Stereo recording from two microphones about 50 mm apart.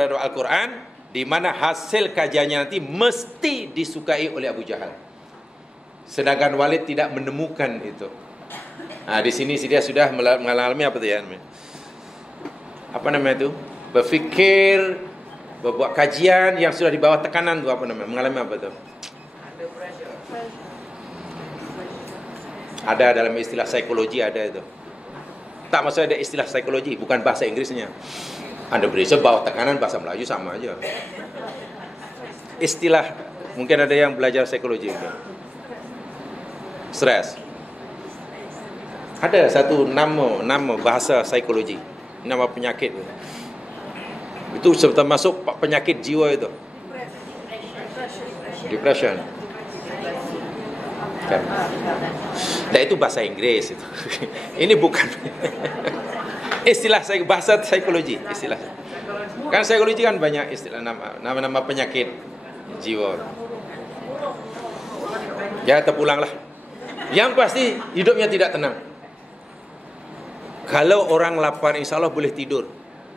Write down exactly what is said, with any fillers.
Al-Quran, di mana hasil kajiannya nanti mesti disukai oleh Abu Jahal. Sedangkan Walid tidak menemukan itu. Nah, di sini dia sudah mengalami apa tu ya? Apa namanya itu? Berfikir, berbuat kajian yang sudah di bawah tekanan tu apa namanya? Mengalami apa tu? Ada pressure. Ada dalam istilah psikologi ada itu. Tak, maksudnya ada istilah psikologi, bukan bahasa Inggrisnya. Anda berisa bawah tekanan, bahasa Melayu sama aja. Istilah, mungkin ada yang belajar psikologi. Stres. Ada satu nama, nama bahasa psikologi, nama penyakit. Itu termasuk penyakit jiwa itu. Depression. Kan. Dan itu bahasa Inggris itu. Ini bukan istilah saya bahasa psikologi, istilah. Kan psikologi kan banyak istilah nama nama-nama penyakit jiwa. Ya, terpulanglah. Yang pasti hidupnya tidak tenang. Kalau orang lapar, insya Allah boleh tidur.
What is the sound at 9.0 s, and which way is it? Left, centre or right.
A man's voice, centre.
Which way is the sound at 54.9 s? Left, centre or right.
Centre.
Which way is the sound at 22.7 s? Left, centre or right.
Centre.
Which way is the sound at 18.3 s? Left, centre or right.
Centre.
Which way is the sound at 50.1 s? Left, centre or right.
Centre.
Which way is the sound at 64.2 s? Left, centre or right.
Centre.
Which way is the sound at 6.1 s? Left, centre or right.
Centre.